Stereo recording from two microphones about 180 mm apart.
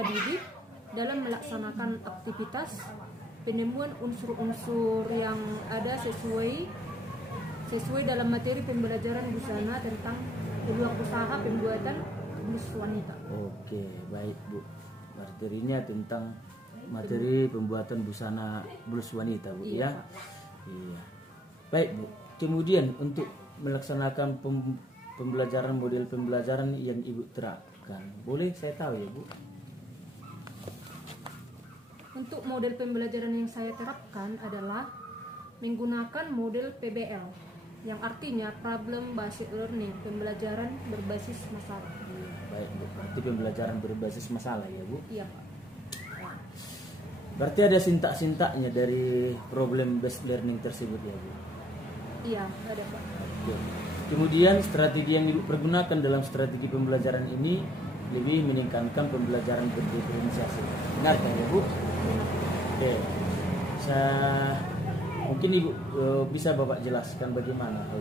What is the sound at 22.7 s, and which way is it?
A man's voice, 20° left (ahead or behind).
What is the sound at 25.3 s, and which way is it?
A man's voice, 25° left (ahead or behind).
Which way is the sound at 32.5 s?
20° right (ahead or behind).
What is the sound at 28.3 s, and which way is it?
A man's voice, 20° left (ahead or behind).